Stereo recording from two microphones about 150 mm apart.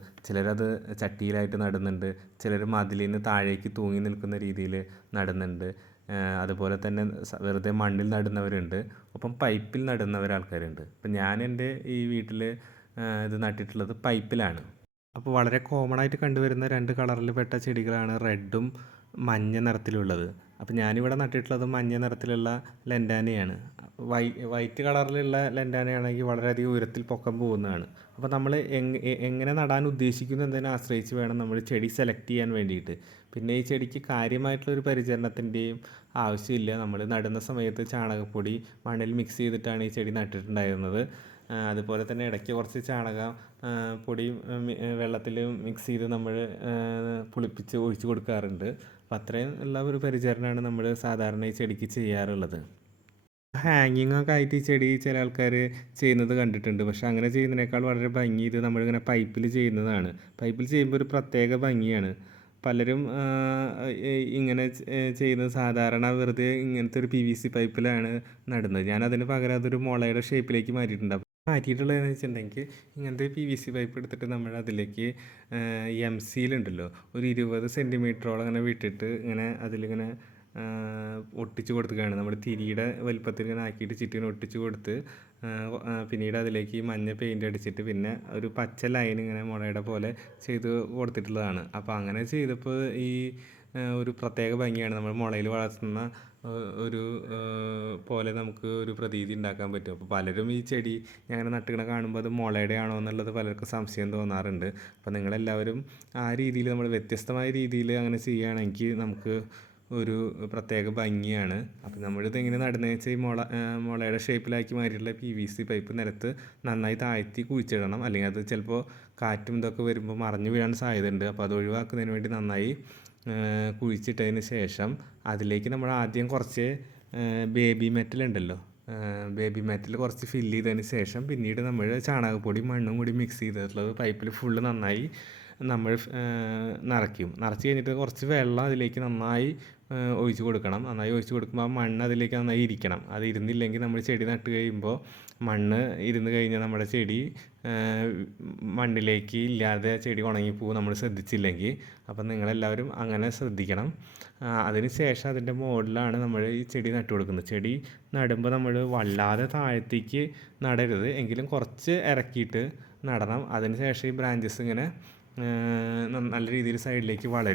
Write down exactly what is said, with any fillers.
ചിലരത് ചട്ടിയിലായിട്ട് നടുന്നുണ്ട്, ചിലർ മതിലിന് താഴേക്ക് തൂങ്ങി നിൽക്കുന്ന രീതിയിൽ നടുന്നുണ്ട്. അതുപോലെ തന്നെ വെറുതെ മണ്ണിൽ നടുന്നവരുണ്ട്, ഒപ്പം പൈപ്പിൽ നടുന്നവർ ആൾക്കാരുണ്ട്. അപ്പം ഞാൻ എൻ്റെ ഈ വീട്ടിൽ ഇത് നട്ടിട്ടുള്ളത് പൈപ്പിലാണ്. അപ്പോൾ വളരെ കോമൺ ആയിട്ട് കണ്ടുവരുന്ന രണ്ട് കളറിൽ പെട്ട ചെടികളാണ് റെഡും മഞ്ഞ നിറത്തിലുള്ളത്. അപ്പോൾ ഞാനിവിടെ നട്ടിട്ടുള്ളത് മഞ്ഞ നിറത്തിലുള്ള ലെൻഡാനയാണ്. വൈ വൈറ്റ് കളറിലുള്ള ലെൻഡാനയാണെങ്കിൽ വളരെയധികം ഉയരത്തിൽ പൊക്കം പോകുന്നതാണ്. അപ്പോൾ നമ്മൾ എങ്ങനെ നടാൻ ഉദ്ദേശിക്കുന്നു എന്നതിനെ ആശ്രയിച്ച് വേണം നമ്മൾ ചെടി സെലക്ട് ചെയ്യാൻ വേണ്ടിയിട്ട്. പിന്നെ ഈ ചെടിക്ക് കാര്യമായിട്ടുള്ളൊരു പരിചരണത്തിൻ്റെയും ആവശ്യമില്ല. നമ്മൾ നടുന്ന സമയത്ത് ചാണകപ്പൊടി മണ്ണിൽ മിക്സ് ചെയ്തിട്ടാണ് ഈ ചെടി നട്ടിട്ടുണ്ടായിരുന്നത്. അതുപോലെ തന്നെ ഇടയ്ക്ക് കുറച്ച് ചാണകം പൊടി വെള്ളത്തിൽ മിക്സ് ചെയ്ത് നമ്മൾ പുളിപ്പിച്ച് ഒഴിച്ച് കൊടുക്കാറുണ്ട്. അപ്പം അത്രയും ഉള്ള ഒരു പരിചരണമാണ് നമ്മൾ സാധാരണ ഈ ചെടിക്ക് ചെയ്യാറുള്ളത്. ഹാങ്ങിങ് ഒക്കെ ആയിട്ട് ഈ ചെടി ചില ആൾക്കാർ ചെയ്യുന്നത് കണ്ടിട്ടുണ്ട്. പക്ഷേ അങ്ങനെ ചെയ്യുന്നതിനേക്കാൾ വളരെ ഭംഗി ഇത് നമ്മളിങ്ങനെ പൈപ്പിൽ ചെയ്യുന്നതാണ്. പൈപ്പിൽ ചെയ്യുമ്പോൾ ഒരു പ്രത്യേക ഭംഗിയാണ്. പലരും ഇങ്ങനെ ചെയ്യുന്നത് സാധാരണ വെറുതെ ഇങ്ങനത്തെ ഒരു പി വി സി പൈപ്പിലാണ് നടുന്നത്. ഞാനതിന് പകരം അതൊരു മുളയുടെ ഷേപ്പിലേക്ക് മാറ്റിയിട്ടുണ്ട്. മാറ്റിയിട്ടുള്ളതെന്ന് വെച്ചിട്ടുണ്ടെങ്കിൽ ഇങ്ങനത്തെ പി വി സി പൈപ്പ് എടുത്തിട്ട് നമ്മൾ അതിലേക്ക് എം സിയിലുണ്ടല്ലോ ഒരു ഇരുപത് സെൻറ്റിമീറ്ററോളം അങ്ങനെ വിട്ടിട്ട് ഇങ്ങനെ അതിലിങ്ങനെ ഒട്ടിച്ച് കൊടുക്കുകയാണ്. നമ്മൾ തിരിയുടെ വലിപ്പത്തിൽ ഇങ്ങനെ ആക്കിയിട്ട് ചുറ്റിനെ ഒട്ടിച്ച് കൊടുത്ത് പിന്നീട് അതിലേക്ക് മഞ്ഞ പെയിൻ്റ് അടിച്ചിട്ട് പിന്നെ ഒരു പച്ച ലൈൻ ഇങ്ങനെ മുളയുടെ പോലെ ചെയ്ത് കൊടുത്തിട്ടുള്ളതാണ്. അപ്പോൾ അങ്ങനെ ചെയ്തപ്പോൾ ഈ ഒരു പ്രത്യേക ഭംഗിയാണ്. നമ്മൾ മുളയിൽ വളർത്തുന്ന ഒരു പോലെ നമുക്ക് ഒരു പ്രതീതി ഉണ്ടാക്കാൻ പറ്റും. അപ്പോൾ പലരും ഈ ചെടി ഞാൻ നട്ടുകണ കാണുമ്പോൾ അത് മുളയുടെ ആണോ എന്നുള്ളത് പലർക്കും സംശയം തോന്നാറുണ്ട്. അപ്പോൾ നിങ്ങളെല്ലാവരും ആ രീതിയിൽ നമ്മൾ വ്യത്യസ്തമായ രീതിയിൽ അങ്ങനെ ചെയ്യുകയാണെങ്കിൽ നമുക്ക് ഒരു പ്രത്യേക ഭംഗിയാണ്. അപ്പോൾ നമ്മളിത് എങ്ങനെ നടുന്നതെന്ന് വെച്ചാൽ ഈ മുള മുളയുടെ ഷേപ്പിലാക്കി മാറ്റിയിട്ടുള്ള പി വി സി പൈപ്പ് നിലത്ത് നന്നായി താഴ്ത്തി കുഴിച്ചിടണം. അല്ലെങ്കിൽ അത് ചിലപ്പോൾ കാറ്റും ഇതൊക്കെ വരുമ്പോൾ മറിഞ്ഞു വീഴാൻ സാധ്യതയുണ്ട്. അപ്പോൾ അത് ഒഴിവാക്കുന്നതിന് വേണ്ടി നന്നായി കുഴിച്ചിട്ടതിന് ശേഷം അതിലേക്ക് നമ്മൾ ആദ്യം കുറച്ച് ബേബി മെറ്റൽ ഉണ്ടല്ലോ ബേബി മെറ്റൽ കുറച്ച് ഫില്ല് ചെയ്തതിന് ശേഷം പിന്നീട് നമ്മൾ ചാണകപ്പൊടി മണ്ണും കൂടി മിക്സ് ചെയ്തിട്ടുള്ളത് പൈപ്പിൽ ഫുള്ള് നന്നായി നമ്മൾ നിറയ്ക്കും. നിറച്ച് കഴിഞ്ഞിട്ട് കുറച്ച് വെള്ളം അതിലേക്ക് നന്നായി ഒഴിച്ച് കൊടുക്കണം. നന്നായി ഒഴിച്ച് കൊടുക്കുമ്പോൾ ആ മണ്ണ് അതിലേക്ക് നന്നായി ഇരിക്കണം. അത് ഇരുന്നില്ലെങ്കിൽ നമ്മൾ ചെടി നട്ട് കഴിയുമ്പോൾ മണ്ണ് ഇരുന്ന് കഴിഞ്ഞാൽ നമ്മുടെ ചെടി മണ്ണിലേക്ക് ഇല്ലാതെ ചെടി ഉണങ്ങിപ്പോവും നമ്മൾ ശ്രദ്ധിച്ചില്ലെങ്കിൽ. അപ്പം നിങ്ങളെല്ലാവരും അങ്ങനെ ശ്രദ്ധിക്കണം. അതിന് ശേഷം അതിൻ്റെ മുകളിലാണ് നമ്മൾ ഈ ചെടി നട്ട് കൊടുക്കുന്നത്. ചെടി നടുമ്പോൾ നമ്മൾ വല്ലാതെ താഴത്തേക്ക് നടരുത്, എങ്കിലും കുറച്ച് ഇറക്കിയിട്ട് നടണം. അതിന് ശേഷം ഈ ബ്രാഞ്ചസ് ഇങ്ങനെ നല്ല രീതിയിൽ സൈഡിലേക്ക് വളരും.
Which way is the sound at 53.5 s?
50° right (ahead or behind).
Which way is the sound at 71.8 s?
25° right (ahead or behind).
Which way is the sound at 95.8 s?
20° right (ahead or behind).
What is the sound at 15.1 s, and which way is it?
Speech, 45° right (ahead or behind).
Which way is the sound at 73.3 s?
10° right (ahead or behind).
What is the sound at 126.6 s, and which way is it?
Speech, 40° right (ahead or behind).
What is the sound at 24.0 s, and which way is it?
A man's voice, 30° right (ahead or behind).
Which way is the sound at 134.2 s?
25° right (ahead or behind).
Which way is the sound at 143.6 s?
25° right (ahead or behind).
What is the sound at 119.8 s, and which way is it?
Speech, 20° right (ahead or behind).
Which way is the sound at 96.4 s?
30° right (ahead or behind).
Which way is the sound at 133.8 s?
40° right (ahead or behind).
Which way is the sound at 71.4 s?
35° right (ahead or behind).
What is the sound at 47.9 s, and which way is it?
Speech, 35° right (ahead or behind).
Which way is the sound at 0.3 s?
25° right (ahead or behind).